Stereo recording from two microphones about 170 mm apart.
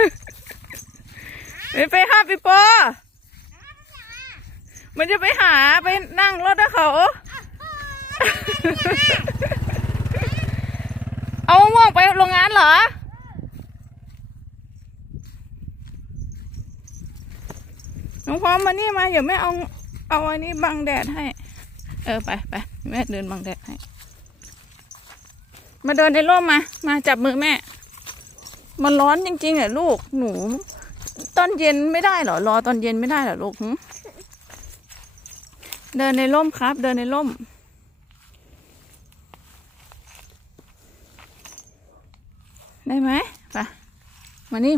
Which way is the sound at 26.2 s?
Centre (ahead or behind).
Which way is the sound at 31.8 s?
Centre (ahead or behind).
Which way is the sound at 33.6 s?
5° right (ahead or behind).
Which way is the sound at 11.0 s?
10° right (ahead or behind).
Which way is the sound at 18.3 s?
15° left (ahead or behind).